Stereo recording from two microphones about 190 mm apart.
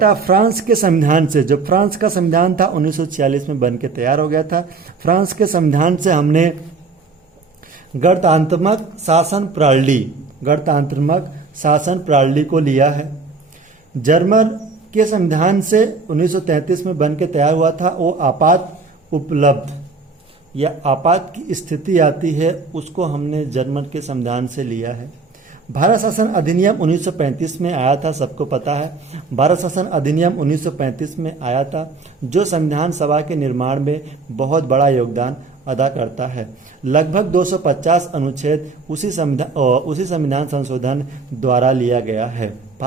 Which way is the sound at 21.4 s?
40° right (ahead or behind).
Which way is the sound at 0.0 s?
50° right (ahead or behind).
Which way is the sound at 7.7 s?
40° right (ahead or behind).